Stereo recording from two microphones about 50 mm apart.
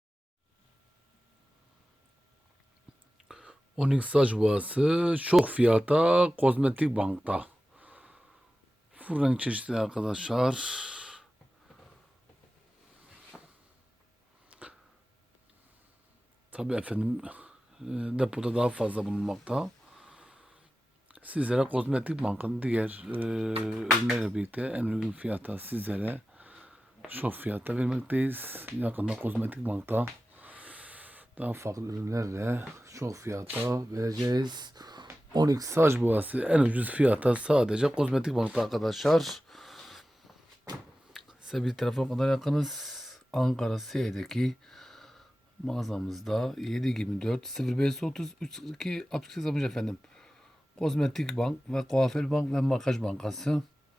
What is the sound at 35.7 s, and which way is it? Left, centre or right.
Speech, right.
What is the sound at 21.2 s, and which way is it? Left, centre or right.
Speech, right.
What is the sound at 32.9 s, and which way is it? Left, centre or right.
Speech, right.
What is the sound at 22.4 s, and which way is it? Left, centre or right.
Speech, right.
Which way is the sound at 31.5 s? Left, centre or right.
Right.